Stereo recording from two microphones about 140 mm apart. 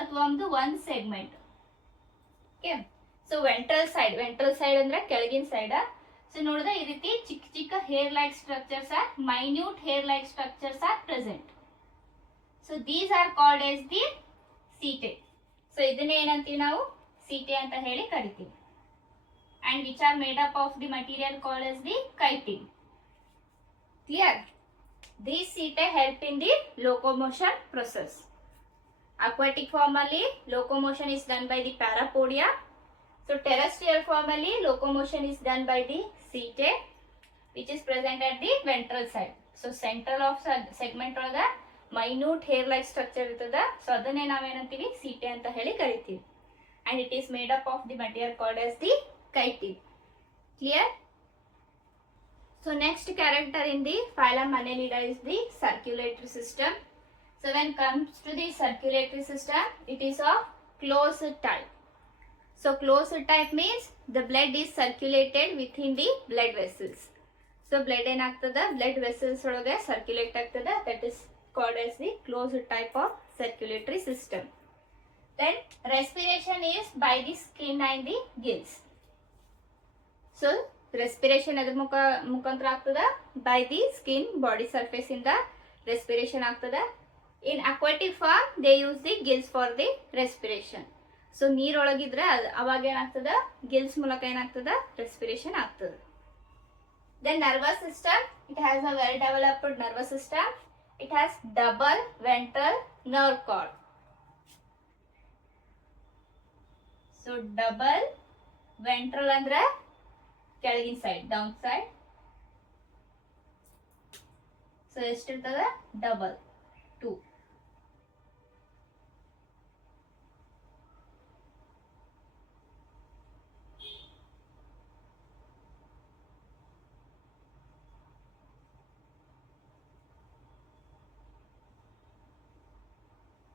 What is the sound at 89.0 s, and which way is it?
A woman's voice, 10° right (ahead or behind).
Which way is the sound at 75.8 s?
20° right (ahead or behind).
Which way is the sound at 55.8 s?
25° right (ahead or behind).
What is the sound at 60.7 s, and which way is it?
A woman's voice, 10° right (ahead or behind).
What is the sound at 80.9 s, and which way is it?
A woman's voice, 15° right (ahead or behind).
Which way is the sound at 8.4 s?
5° left (ahead or behind).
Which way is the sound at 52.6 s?
10° right (ahead or behind).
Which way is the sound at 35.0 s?
15° right (ahead or behind).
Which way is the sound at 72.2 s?
10° right (ahead or behind).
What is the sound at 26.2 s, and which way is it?
A woman's voice, 15° right (ahead or behind).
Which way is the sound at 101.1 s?
10° right (ahead or behind).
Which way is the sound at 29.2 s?
25° right (ahead or behind).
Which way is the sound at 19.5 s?
5° left (ahead or behind).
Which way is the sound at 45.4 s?
10° right (ahead or behind).